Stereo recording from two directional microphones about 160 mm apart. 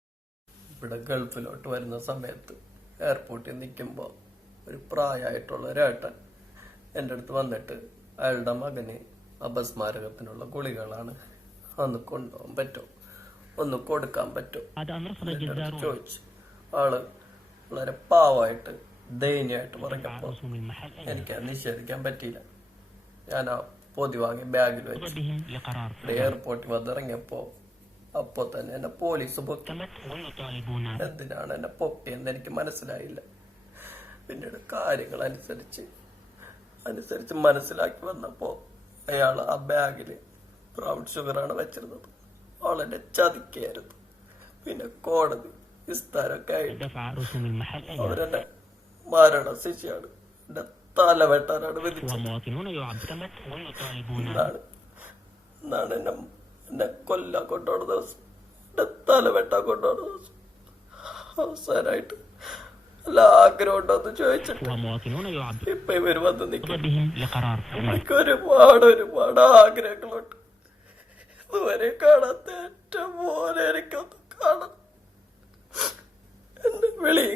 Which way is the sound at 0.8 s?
15° right (ahead or behind).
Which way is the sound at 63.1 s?
Centre (ahead or behind).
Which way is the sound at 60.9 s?
5° right (ahead or behind).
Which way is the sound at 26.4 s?
15° right (ahead or behind).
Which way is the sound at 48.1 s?
10° right (ahead or behind).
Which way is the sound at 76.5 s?
15° right (ahead or behind).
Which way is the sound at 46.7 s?
Centre (ahead or behind).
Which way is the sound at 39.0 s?
15° right (ahead or behind).